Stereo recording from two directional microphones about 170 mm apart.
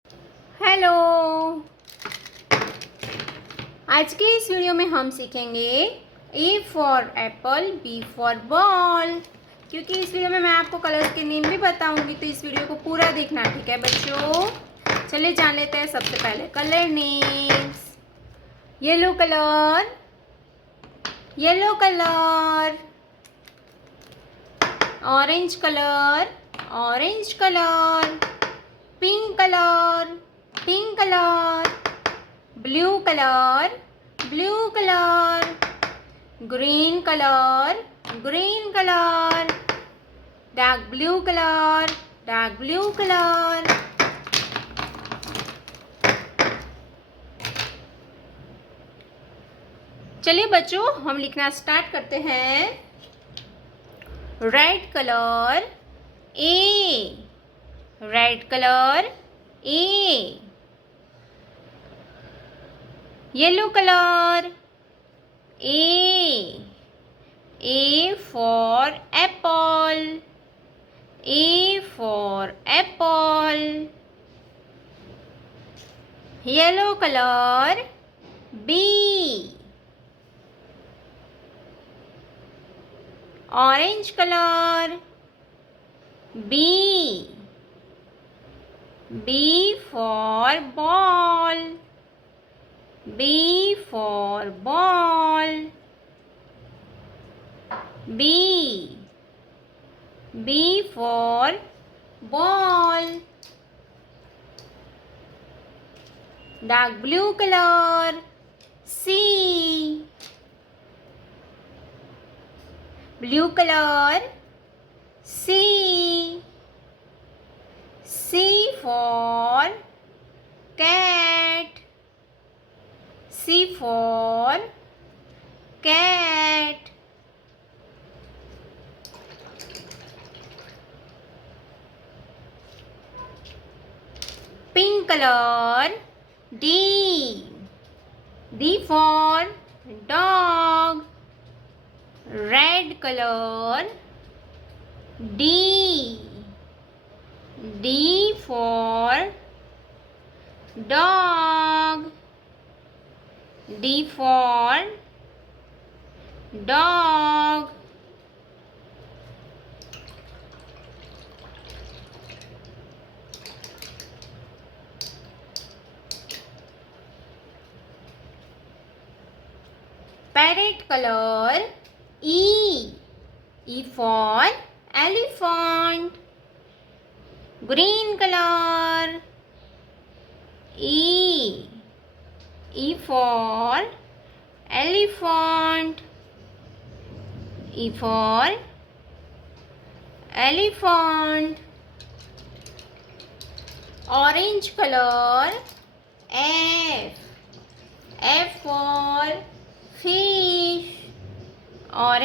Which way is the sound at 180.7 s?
5° left (ahead or behind).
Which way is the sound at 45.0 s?
20° left (ahead or behind).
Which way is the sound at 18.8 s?
15° left (ahead or behind).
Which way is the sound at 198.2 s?
20° left (ahead or behind).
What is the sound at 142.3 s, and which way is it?
A woman's voice, 15° right (ahead or behind).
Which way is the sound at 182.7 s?
5° left (ahead or behind).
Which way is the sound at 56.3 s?
Centre (ahead or behind).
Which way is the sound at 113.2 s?
10° left (ahead or behind).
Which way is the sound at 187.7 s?
5° left (ahead or behind).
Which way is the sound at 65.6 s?
5° left (ahead or behind).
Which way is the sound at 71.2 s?
5° left (ahead or behind).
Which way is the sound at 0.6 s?
15° left (ahead or behind).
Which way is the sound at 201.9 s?
15° right (ahead or behind).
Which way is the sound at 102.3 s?
25° left (ahead or behind).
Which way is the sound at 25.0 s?
20° left (ahead or behind).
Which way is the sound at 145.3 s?
Centre (ahead or behind).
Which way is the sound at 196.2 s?
30° left (ahead or behind).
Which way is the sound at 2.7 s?
15° left (ahead or behind).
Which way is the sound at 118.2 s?
15° left (ahead or behind).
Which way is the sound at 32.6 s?
15° left (ahead or behind).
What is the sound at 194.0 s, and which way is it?
Speech, 30° left (ahead or behind).